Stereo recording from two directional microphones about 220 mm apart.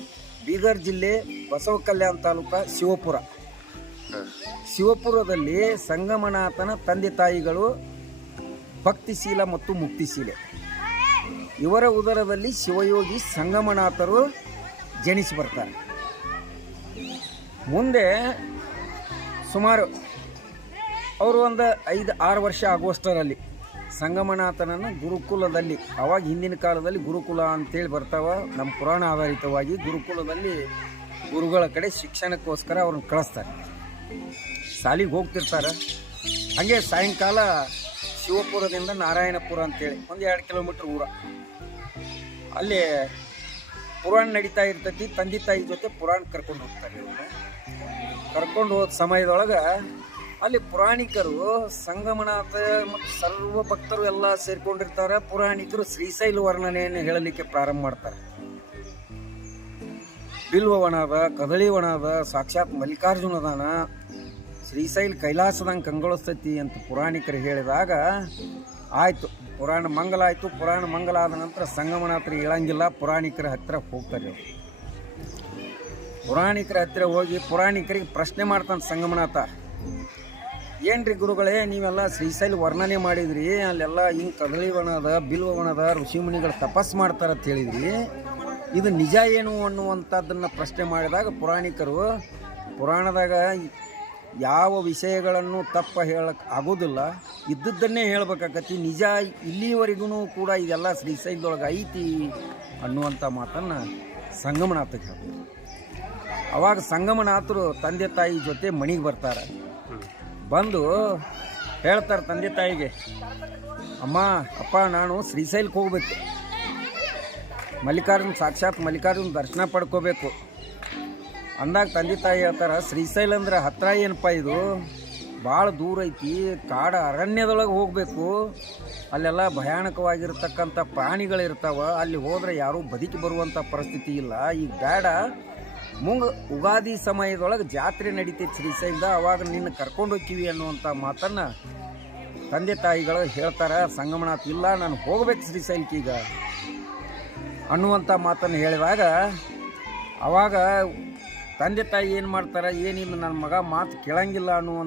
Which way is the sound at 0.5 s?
15° right (ahead or behind).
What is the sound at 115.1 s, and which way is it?
Speech, 10° right (ahead or behind).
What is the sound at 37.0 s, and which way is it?
Speech, 20° right (ahead or behind).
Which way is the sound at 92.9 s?
15° right (ahead or behind).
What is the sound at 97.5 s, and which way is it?
A man's voice, 10° right (ahead or behind).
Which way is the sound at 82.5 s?
30° right (ahead or behind).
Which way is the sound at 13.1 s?
35° right (ahead or behind).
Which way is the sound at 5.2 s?
10° right (ahead or behind).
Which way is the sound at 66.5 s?
10° right (ahead or behind).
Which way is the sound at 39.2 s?
10° right (ahead or behind).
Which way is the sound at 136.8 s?
10° right (ahead or behind).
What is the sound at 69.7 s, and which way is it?
Speech, 10° right (ahead or behind).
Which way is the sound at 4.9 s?
30° right (ahead or behind).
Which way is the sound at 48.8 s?
15° right (ahead or behind).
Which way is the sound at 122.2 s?
15° right (ahead or behind).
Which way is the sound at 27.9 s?
10° right (ahead or behind).